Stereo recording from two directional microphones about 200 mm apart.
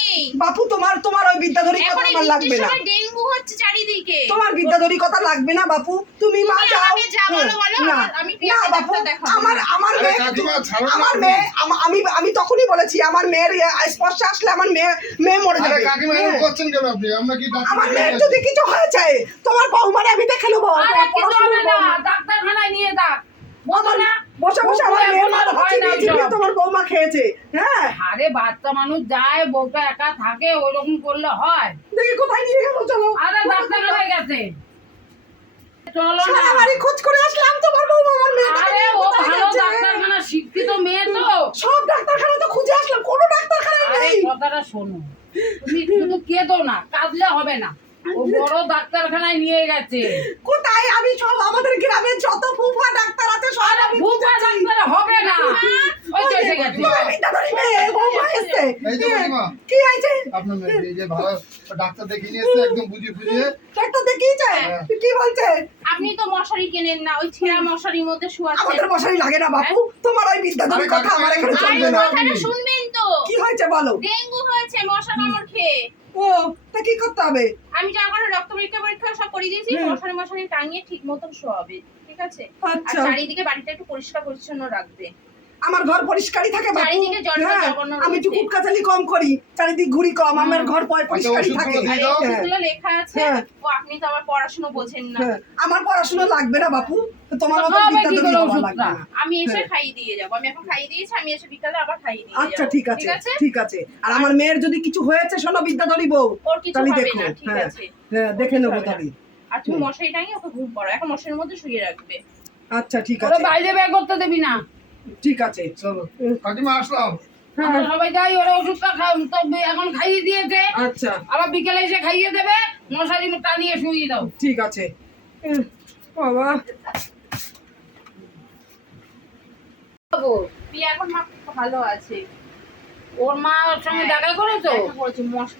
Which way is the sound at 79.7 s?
15° right (ahead or behind).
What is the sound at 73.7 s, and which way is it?
A woman's voice, 15° right (ahead or behind).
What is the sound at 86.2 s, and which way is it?
A woman's voice, 15° right (ahead or behind).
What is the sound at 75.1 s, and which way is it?
A woman's voice, 15° right (ahead or behind).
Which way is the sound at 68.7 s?
15° right (ahead or behind).